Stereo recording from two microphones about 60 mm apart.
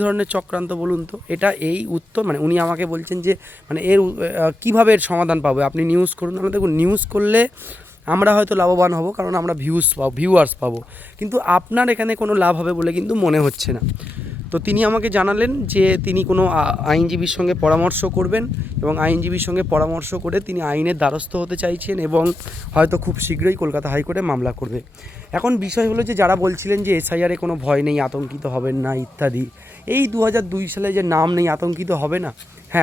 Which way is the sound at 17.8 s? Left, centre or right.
Right.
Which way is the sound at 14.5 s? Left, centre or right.
Right.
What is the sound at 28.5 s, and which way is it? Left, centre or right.
Speech, right.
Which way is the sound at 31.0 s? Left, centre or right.
Right.